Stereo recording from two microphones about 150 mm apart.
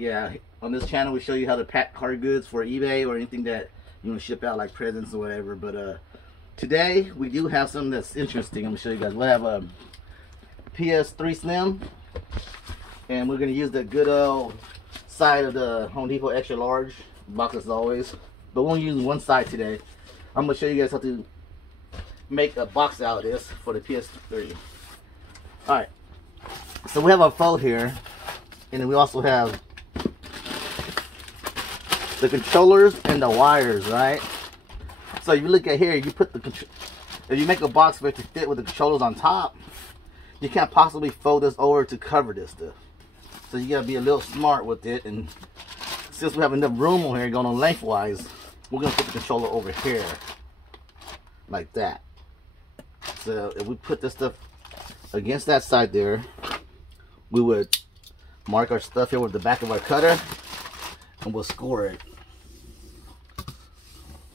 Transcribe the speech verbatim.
Yeah, on this channel we show you how to pack hard goods for eBay or anything that you want to ship out, like presents or whatever. But uh, today we do have something that's interesting. I'm gonna show you guys. We have a P S three Slim, and we're gonna use the good old side of the Home Depot extra large box as always. But we're only using one side today. I'm gonna show you guys how to make a box out of this for the P S three. All right. So we have our fold here, and then we also have the controllers and the wires, right? So if you look at here, you put the if you make a box for it to fit with the controllers on top, you can't possibly fold this over to cover this stuff. So you gotta be a little smart with it. And since we have enough room on here going on lengthwise, we're gonna put the controller over here like that. So if we put this stuff against that side there, we would mark our stuff here with the back of our cutter, and we'll score it.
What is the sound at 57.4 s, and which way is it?
Speech, 25° right (ahead or behind).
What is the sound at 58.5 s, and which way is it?
Speech, 10° right (ahead or behind).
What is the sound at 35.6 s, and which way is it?
Speech, 10° right (ahead or behind).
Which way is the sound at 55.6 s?
35° right (ahead or behind).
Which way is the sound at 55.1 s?
20° right (ahead or behind).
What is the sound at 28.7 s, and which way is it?
Speech, 15° right (ahead or behind).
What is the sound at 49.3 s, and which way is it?
Speech, 10° right (ahead or behind).